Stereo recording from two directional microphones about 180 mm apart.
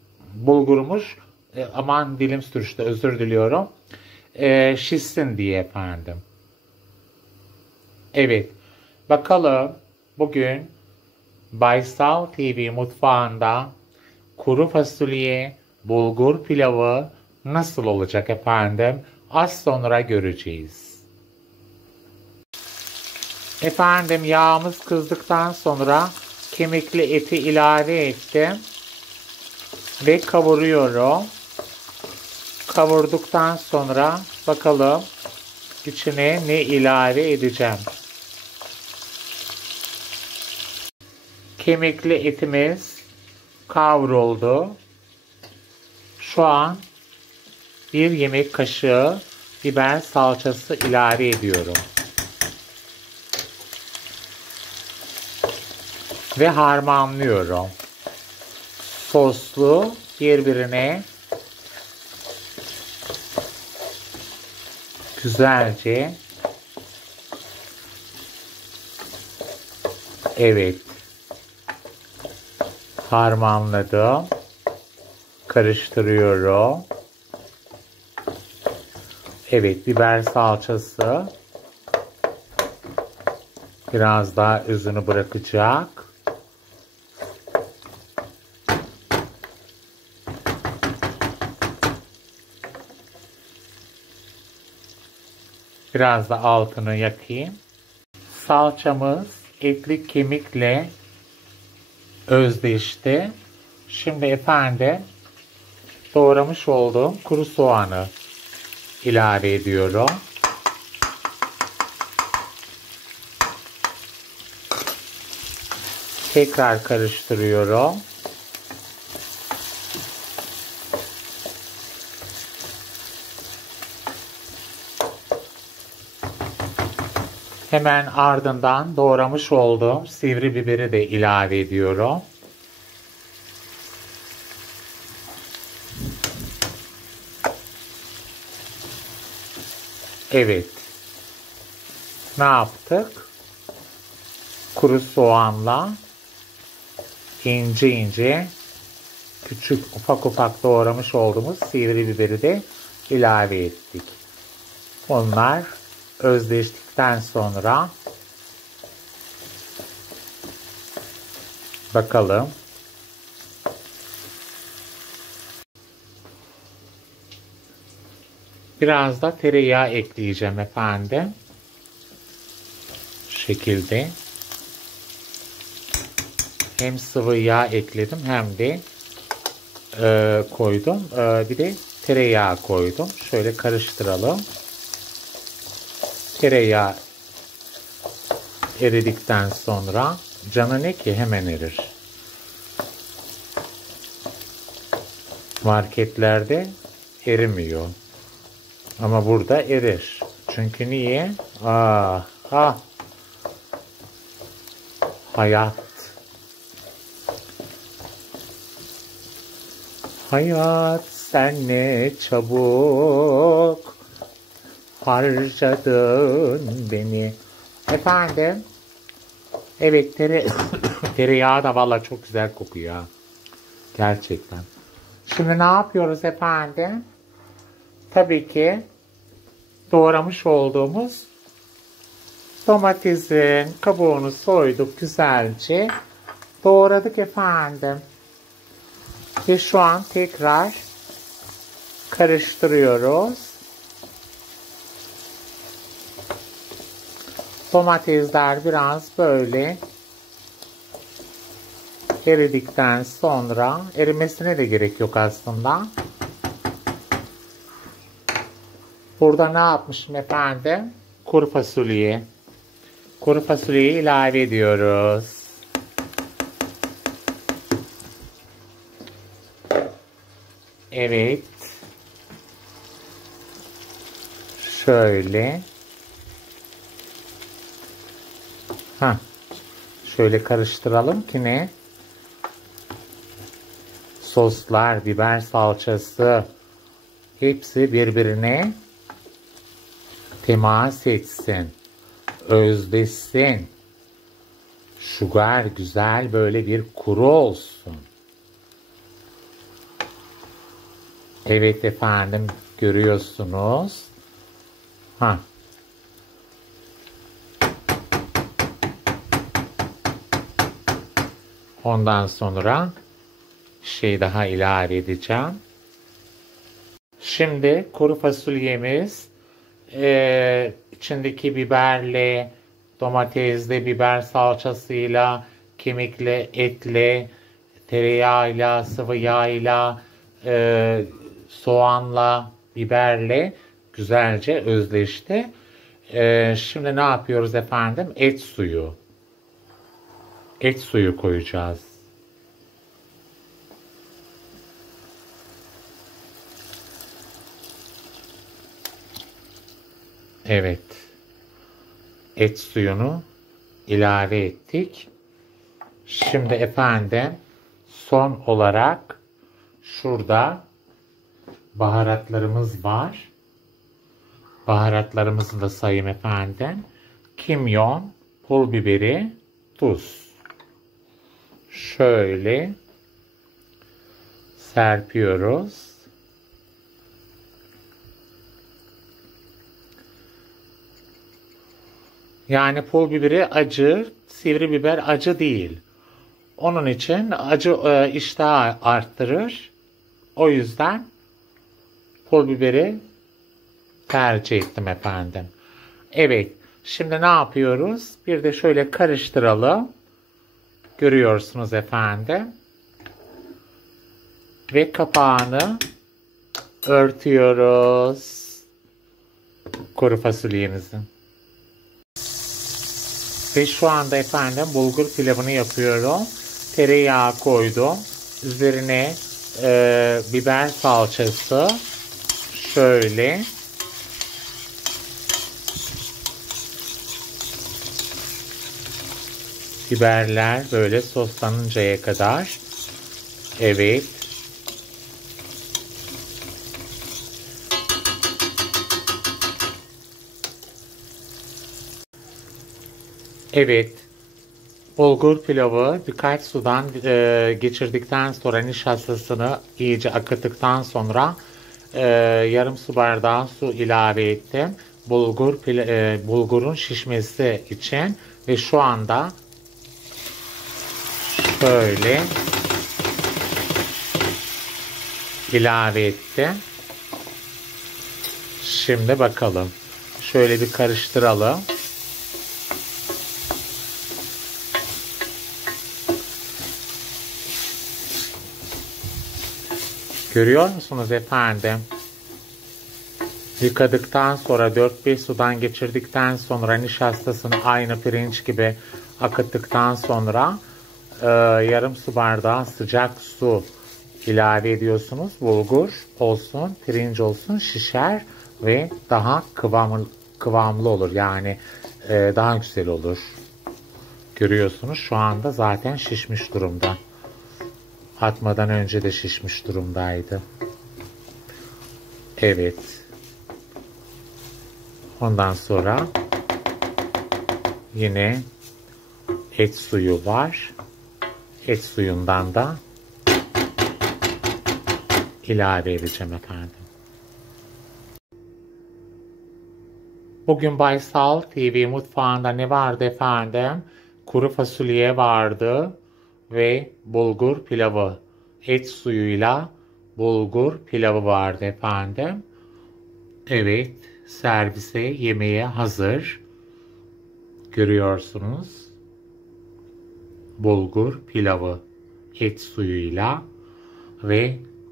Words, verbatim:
bulgurmuş. E, aman dilim sürçtü, özür diliyorum. E, şişsin diye efendim. Evet. Bakalım bugün Baysal T V mutfağında kuru fasulye, bulgur pilavı nasıl olacak efendim? Az sonra göreceğiz. Efendim yağımız kızdıktan sonra kemikli eti ilave ettim. Ve kavuruyorum. Kavurduktan sonra bakalım içine ne ilave edeceğim. Kemikli etimiz kavruldu. Şu an bir yemek kaşığı biber salçası ilave ediyorum. Ve harmanlıyorum. Soslu birbirine güzelce. Evet. Harmanladım. Karıştırıyorum. Evet, biber salçası biraz daha özünü bırakacak. Biraz da altını yakayım. Salçamız etli kemikle özdeşti. Şimdi efendim doğramış olduğum kuru soğanı ilave ediyorum. Tekrar karıştırıyorum. Hemen ardından doğramış olduğum sivri biberi de ilave ediyorum. Evet. Ne yaptık? Kuru soğanla ince ince küçük ufak ufak doğramış olduğumuz sivri biberi de ilave ettik. Bunlar özleştikten sonra bakalım. Biraz da tereyağı ekleyeceğim efendim. Şu şekilde. Hem sıvı yağ ekledim hem de e, koydum. E, bir de tereyağı koydum. Şöyle karıştıralım. Tereyağı eridikten sonra canı ne ki hemen erir. Marketlerde erimiyor. Ama burada erir. Çünkü niye? Ah, ah. Hayat. Hayat sen ne çabuk harcadın beni. Efendim. Evet, tere tereyağı da valla çok güzel kokuyor. Gerçekten. Şimdi ne yapıyoruz efendim? Tabii ki doğramış olduğumuz domatesin kabuğunu soyduk güzelce. Doğradık efendim. Ve şu an tekrar karıştırıyoruz. Domatesler biraz böyle eridikten sonra, erimesine de gerek yok aslında. Burada ne yapmışım efendim? Kuru fasulye. Kuru fasulyeyi ilave ediyoruz. Evet. Şöyle. Heh. Şöyle karıştıralım ki ne? Soslar, biber salçası hepsi birbirine temas etsin, özleşsin. Sugar güzel böyle bir kuru olsun. Evet efendim, görüyorsunuz. Ha. Ondan sonra şey daha ilave edeceğim. Şimdi kuru fasulyemiz e, içindeki biberle, domatesle, biber salçasıyla, kemikle, etle, tereyağıyla, sıvı yağıyla, e, soğanla, biberle güzelce özleşti. E, şimdi ne yapıyoruz efendim? Et suyu. Et suyu koyacağız. Evet. Et suyunu ilave ettik. Şimdi efendim son olarak şurada baharatlarımız var. Baharatlarımızı da sayayım efendim. Kimyon, pul biberi, tuz. Şöyle serpiyoruz. Yani pul biberi acı, sivri biber acı değil. Onun için acı e, iştahı arttırır. O yüzden pul biberi tercih ettim efendim. Evet, şimdi ne yapıyoruz? Bir de şöyle karıştıralım. Görüyorsunuz efendim. Ve kapağını örtüyoruz. Kuru fasulyemizin. Ve şu anda efendim bulgur pilavını yapıyorum. Tereyağı koydum. Üzerine e, biber salçası. Şöyle. Biberler böyle soslanıncaya kadar. Evet. Evet. Bulgur pilavı birkaç sudan e, geçirdikten sonra nişastasını iyice akıttıktan sonra e, yarım su bardağı su ilave ettim. Bulgur e, bulgurun şişmesi için ve şu anda şöyle ilave ettim. Şimdi bakalım. Şöyle bir karıştıralım. Görüyor musunuz efendim? Yıkadıktan sonra dört beş sudan geçirdikten sonra nişastasını aynı pirinç gibi akıttıktan sonra e, yarım su bardağı sıcak su ilave ediyorsunuz. Bulgur olsun, pirinç olsun, şişer ve daha kıvamlı, kıvamlı olur. Yani e, daha güzel olur. Görüyorsunuz şu anda zaten şişmiş durumda. Atmadan önce de şişmiş durumdaydı. Evet. Ondan sonra yine et suyu var. Et suyundan da ilave edeceğim efendim. Bugün Baysal T V mutfağında ne vardı efendim? Kuru fasulye vardı. Ve bulgur pilavı, et suyuyla bulgur pilavı vardı efendim. Evet, servise, yemeğe hazır. Görüyorsunuz. Bulgur pilavı, et suyuyla ve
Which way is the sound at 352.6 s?
Centre (ahead or behind).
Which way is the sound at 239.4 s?
20° left (ahead or behind).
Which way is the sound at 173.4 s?
5° left (ahead or behind).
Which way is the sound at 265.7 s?
30° left (ahead or behind).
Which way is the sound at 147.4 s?
10° left (ahead or behind).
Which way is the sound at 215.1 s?
20° left (ahead or behind).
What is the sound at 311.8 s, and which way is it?
Speech, 5° left (ahead or behind).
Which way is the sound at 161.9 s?
15° left (ahead or behind).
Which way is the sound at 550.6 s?
10° right (ahead or behind).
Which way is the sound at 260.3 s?
5° left (ahead or behind).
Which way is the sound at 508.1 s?
15° left (ahead or behind).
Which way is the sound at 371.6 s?
Centre (ahead or behind).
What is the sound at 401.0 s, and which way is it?
Speech, centre (ahead or behind).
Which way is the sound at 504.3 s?
5° left (ahead or behind).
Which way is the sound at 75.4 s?
10° left (ahead or behind).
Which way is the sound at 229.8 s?
5° left (ahead or behind).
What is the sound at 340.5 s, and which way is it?
Speech, 5° left (ahead or behind).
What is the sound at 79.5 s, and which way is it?
Speech, 15° left (ahead or behind).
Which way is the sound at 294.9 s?
20° left (ahead or behind).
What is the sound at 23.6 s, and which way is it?
Speech, 5° right (ahead or behind).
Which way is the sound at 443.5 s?
10° right (ahead or behind).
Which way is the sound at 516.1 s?
35° left (ahead or behind).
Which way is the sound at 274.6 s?
20° left (ahead or behind).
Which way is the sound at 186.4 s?
10° left (ahead or behind).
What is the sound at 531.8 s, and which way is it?
Speech, centre (ahead or behind).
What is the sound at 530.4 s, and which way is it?
Speech, 5° right (ahead or behind).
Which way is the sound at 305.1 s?
25° left (ahead or behind).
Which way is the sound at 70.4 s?
10° left (ahead or behind).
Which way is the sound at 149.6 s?
15° left (ahead or behind).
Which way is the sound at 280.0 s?
20° left (ahead or behind).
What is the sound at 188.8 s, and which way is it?
Speech, 10° left (ahead or behind).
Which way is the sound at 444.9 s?
5° right (ahead or behind).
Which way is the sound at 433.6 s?
5° left (ahead or behind).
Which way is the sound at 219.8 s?
15° left (ahead or behind).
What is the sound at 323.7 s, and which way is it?
Speech, 5° right (ahead or behind).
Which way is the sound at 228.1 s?
15° left (ahead or behind).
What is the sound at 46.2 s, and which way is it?
Speech, 5° right (ahead or behind).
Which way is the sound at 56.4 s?
Centre (ahead or behind).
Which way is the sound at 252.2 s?
20° left (ahead or behind).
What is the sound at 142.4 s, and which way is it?
Speech, 10° left (ahead or behind).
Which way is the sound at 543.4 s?
5° right (ahead or behind).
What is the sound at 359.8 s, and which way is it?
Speech, 10° right (ahead or behind).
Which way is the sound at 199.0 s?
15° left (ahead or behind).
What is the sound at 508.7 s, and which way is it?
Speech, 20° left (ahead or behind).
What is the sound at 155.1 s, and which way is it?
Speech, 15° left (ahead or behind).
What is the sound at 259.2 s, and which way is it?
Speech, 20° left (ahead or behind).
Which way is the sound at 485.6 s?
10° left (ahead or behind).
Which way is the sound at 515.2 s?
10° left (ahead or behind).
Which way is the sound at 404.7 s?
5° left (ahead or behind).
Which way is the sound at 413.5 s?
10° right (ahead or behind).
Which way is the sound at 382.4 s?
Centre (ahead or behind).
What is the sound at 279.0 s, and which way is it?
Frying, 20° left (ahead or behind).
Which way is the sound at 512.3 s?
15° left (ahead or behind).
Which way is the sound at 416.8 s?
10° right (ahead or behind).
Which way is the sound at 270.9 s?
10° left (ahead or behind).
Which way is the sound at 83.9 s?
10° left (ahead or behind).